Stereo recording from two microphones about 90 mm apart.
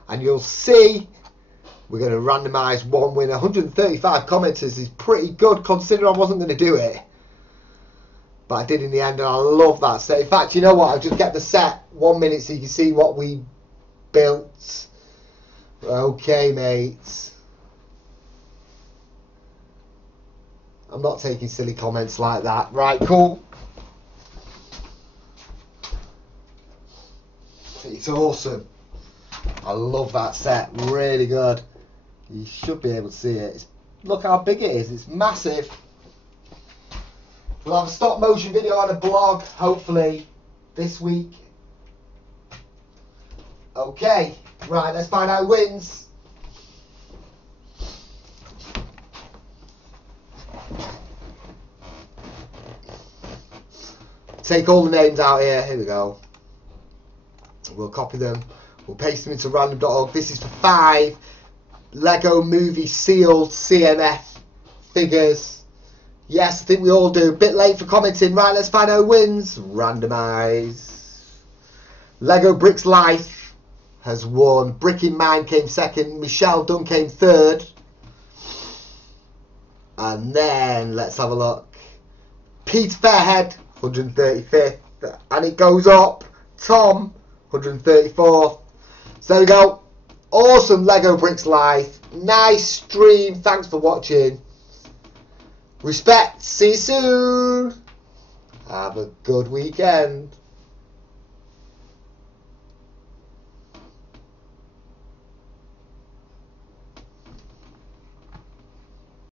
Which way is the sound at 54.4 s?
30° right (ahead or behind).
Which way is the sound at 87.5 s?
30° right (ahead or behind).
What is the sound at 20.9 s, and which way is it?
Speech, 35° right (ahead or behind).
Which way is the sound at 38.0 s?
15° right (ahead or behind).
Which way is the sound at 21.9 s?
35° right (ahead or behind).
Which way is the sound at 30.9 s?
35° right (ahead or behind).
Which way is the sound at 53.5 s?
35° right (ahead or behind).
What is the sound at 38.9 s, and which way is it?
Speech, 35° right (ahead or behind).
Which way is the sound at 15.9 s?
35° right (ahead or behind).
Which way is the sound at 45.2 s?
20° right (ahead or behind).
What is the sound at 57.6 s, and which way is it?
Speech, 30° right (ahead or behind).